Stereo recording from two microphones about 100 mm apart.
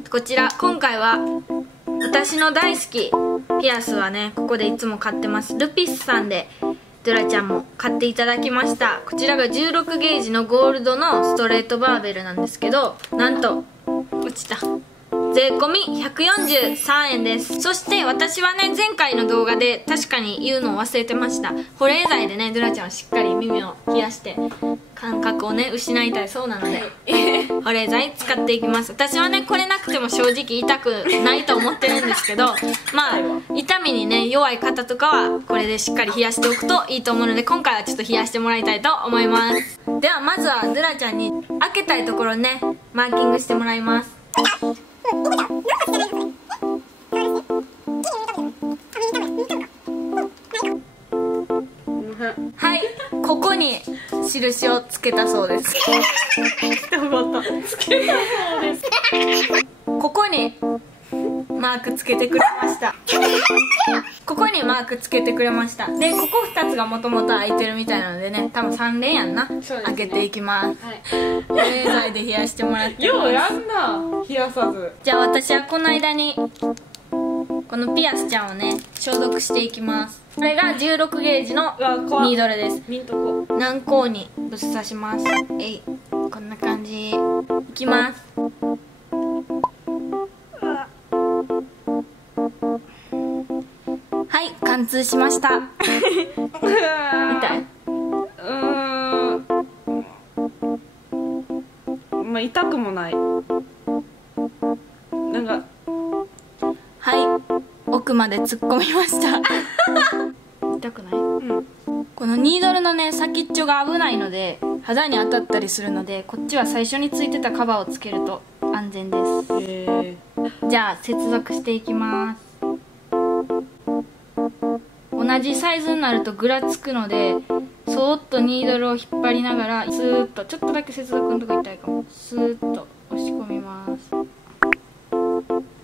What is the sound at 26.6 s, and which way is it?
Speech, 20° left (ahead or behind).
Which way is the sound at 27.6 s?
5° right (ahead or behind).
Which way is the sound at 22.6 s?
Centre (ahead or behind).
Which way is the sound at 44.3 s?
10° left (ahead or behind).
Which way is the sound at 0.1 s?
Centre (ahead or behind).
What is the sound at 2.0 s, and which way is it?
Speech, 10° right (ahead or behind).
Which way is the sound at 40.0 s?
25° right (ahead or behind).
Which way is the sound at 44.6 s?
5° right (ahead or behind).